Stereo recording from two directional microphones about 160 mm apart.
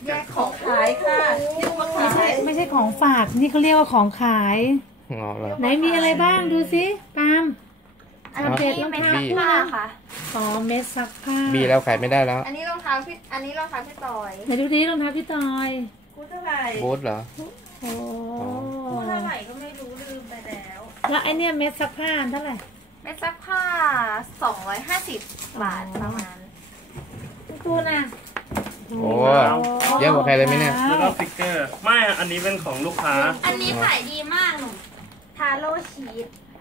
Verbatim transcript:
ของขายค่ะไม่ใช่ไม่ใช่ของฝากนี่เขาเรียกว่าของขายไหนมีอะไรบ้างดูสิปามอันนี้เม็ดซักผ้าค่ะอ๋อเม็ดซักผ้าบีแล้วขายไม่ได้แล้วอันนี้รองเท้าพี่อันนี้รองเท้าพี่ตอยไหนดูดิรองเท้าพี่ตอยกูเท่าไหร่บูทเหรอโอ้กูเท่าไหร่ก็ไม่รู้ลืมไปแล้วแล้วไอเนี้ยเม็ดซักผ้าเท่าไหร่เม็ดซักผ้าสองร้อยห้าสิบบาทประมาณกูน่ะโอ้เยอะกว่าใครเลยไหมเนี่ยแล้วก็สติ๊กเกอร์ไม่อันนี้เป็นของลูกค้าอันนี้ขายดีมากหนูทาโร่ชีส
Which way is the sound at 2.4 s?
60° left (ahead or behind).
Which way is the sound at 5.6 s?
50° left (ahead or behind).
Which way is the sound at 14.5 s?
35° left (ahead or behind).